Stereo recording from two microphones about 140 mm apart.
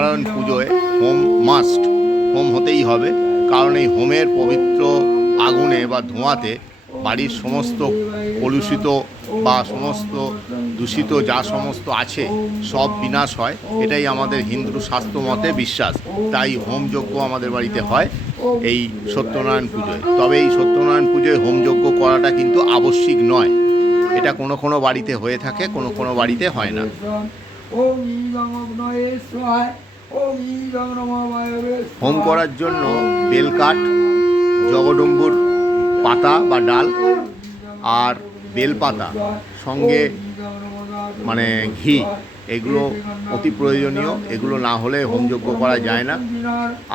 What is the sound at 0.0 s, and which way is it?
Speech, 5° right (ahead or behind).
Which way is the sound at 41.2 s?
10° left (ahead or behind).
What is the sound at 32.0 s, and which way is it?
A man's voice, 10° left (ahead or behind).